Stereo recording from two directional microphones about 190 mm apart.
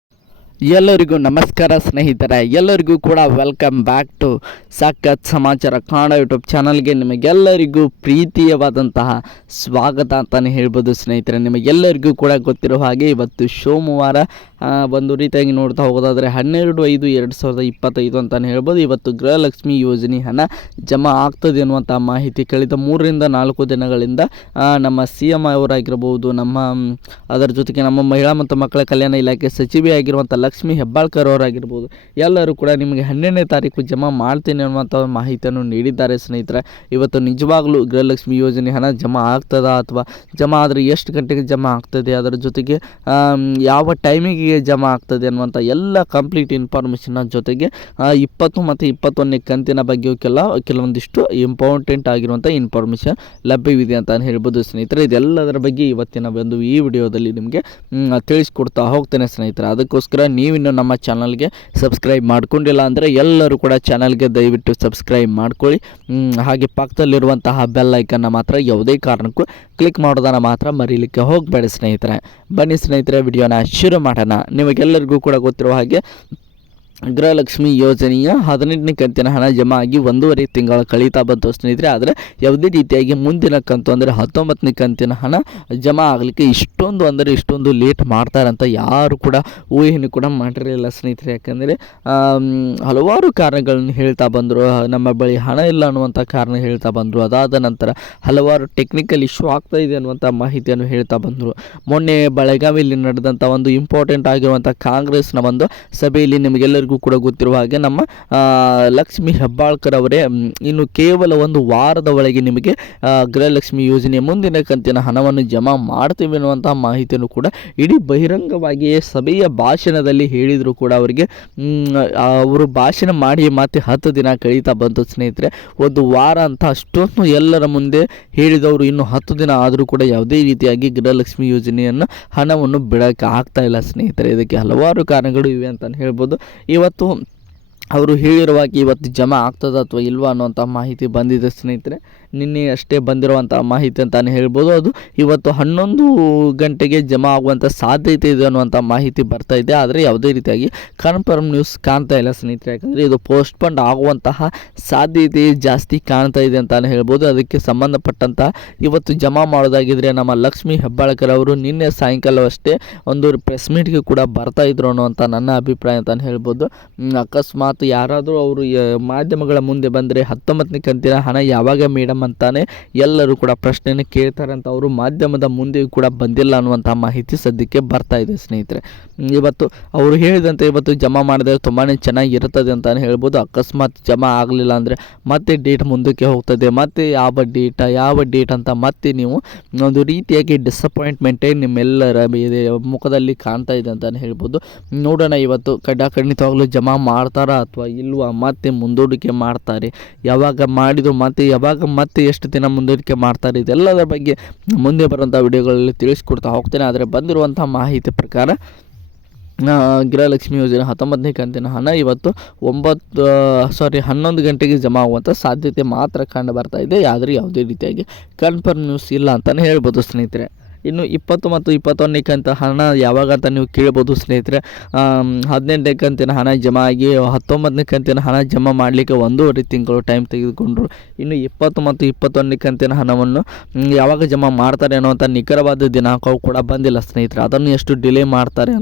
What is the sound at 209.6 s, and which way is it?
Speech, 40° left (ahead or behind).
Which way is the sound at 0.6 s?
45° left (ahead or behind).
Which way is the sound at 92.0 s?
15° left (ahead or behind).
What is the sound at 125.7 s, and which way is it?
Speech, 45° left (ahead or behind).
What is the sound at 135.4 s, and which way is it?
Speech, 50° left (ahead or behind).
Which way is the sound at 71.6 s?
35° left (ahead or behind).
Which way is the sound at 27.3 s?
40° left (ahead or behind).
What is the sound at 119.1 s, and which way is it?
Speech, 25° left (ahead or behind).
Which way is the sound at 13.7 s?
20° left (ahead or behind).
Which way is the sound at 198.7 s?
45° left (ahead or behind).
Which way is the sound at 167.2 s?
25° left (ahead or behind).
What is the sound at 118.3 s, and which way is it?
Speech, 45° left (ahead or behind).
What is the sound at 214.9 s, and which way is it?
Speech, 35° left (ahead or behind).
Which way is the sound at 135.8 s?
40° left (ahead or behind).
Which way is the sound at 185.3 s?
45° left (ahead or behind).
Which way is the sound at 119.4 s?
35° left (ahead or behind).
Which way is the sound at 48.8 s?
35° left (ahead or behind).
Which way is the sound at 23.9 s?
30° left (ahead or behind).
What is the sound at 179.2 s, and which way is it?
Speech, 45° left (ahead or behind).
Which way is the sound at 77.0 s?
40° left (ahead or behind).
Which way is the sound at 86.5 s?
50° left (ahead or behind).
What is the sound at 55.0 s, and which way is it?
Speech, 40° left (ahead or behind).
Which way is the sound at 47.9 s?
30° left (ahead or behind).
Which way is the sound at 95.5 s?
30° left (ahead or behind).